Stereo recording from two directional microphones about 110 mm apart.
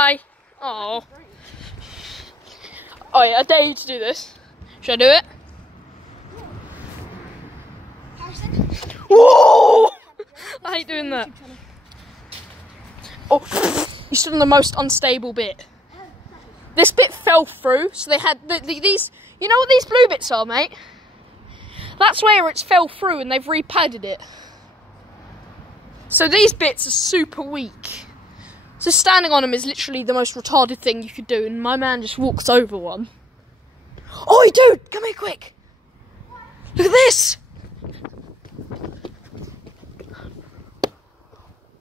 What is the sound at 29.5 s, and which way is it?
A woman's voice, 10° left (ahead or behind).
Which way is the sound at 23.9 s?
35° right (ahead or behind).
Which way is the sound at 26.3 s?
5° left (ahead or behind).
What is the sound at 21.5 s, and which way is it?
A woman's voice, 50° right (ahead or behind).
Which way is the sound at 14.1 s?
30° right (ahead or behind).